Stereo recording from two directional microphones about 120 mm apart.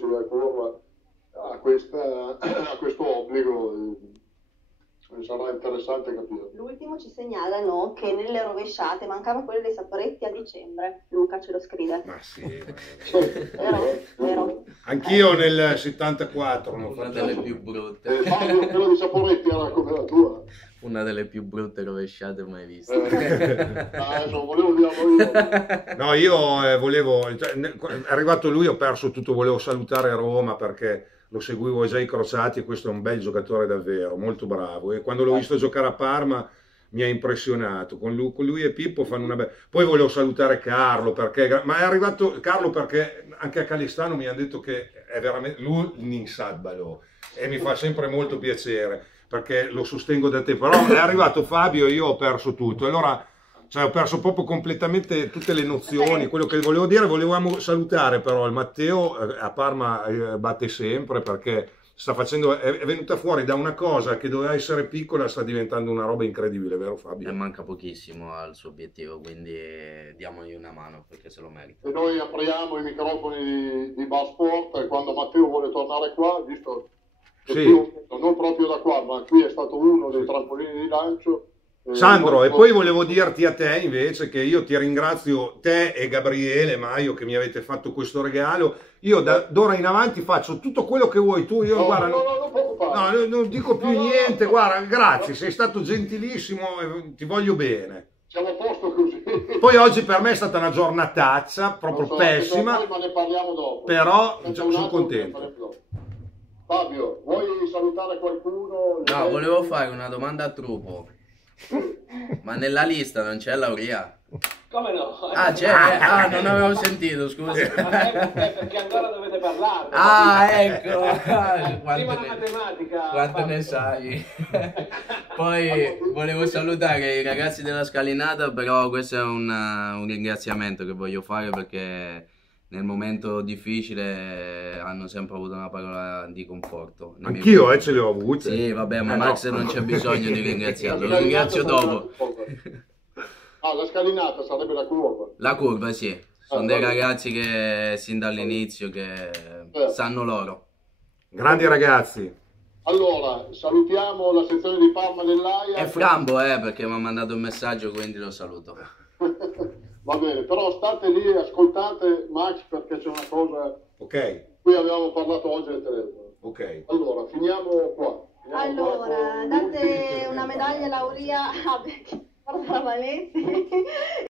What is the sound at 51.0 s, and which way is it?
Speech, 15° left (ahead or behind).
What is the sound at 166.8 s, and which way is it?
A woman's voice, 30° left (ahead or behind).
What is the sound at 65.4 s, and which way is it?
Speech, 10° left (ahead or behind).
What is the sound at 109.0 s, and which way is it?
A man's voice, 5° left (ahead or behind).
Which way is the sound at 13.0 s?
25° left (ahead or behind).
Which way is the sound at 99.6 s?
15° left (ahead or behind).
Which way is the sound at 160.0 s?
25° left (ahead or behind).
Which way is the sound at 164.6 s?
25° left (ahead or behind).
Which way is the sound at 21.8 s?
Centre (ahead or behind).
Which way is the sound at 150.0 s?
5° left (ahead or behind).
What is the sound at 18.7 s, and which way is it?
Speech, 25° left (ahead or behind).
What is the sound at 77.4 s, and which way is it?
A man's voice, 10° left (ahead or behind).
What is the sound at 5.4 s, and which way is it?
A man's voice, 35° left (ahead or behind).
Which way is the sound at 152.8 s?
35° left (ahead or behind).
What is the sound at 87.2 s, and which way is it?
Speech, 5° left (ahead or behind).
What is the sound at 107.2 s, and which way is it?
A man's voice, 30° left (ahead or behind).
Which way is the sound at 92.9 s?
10° left (ahead or behind).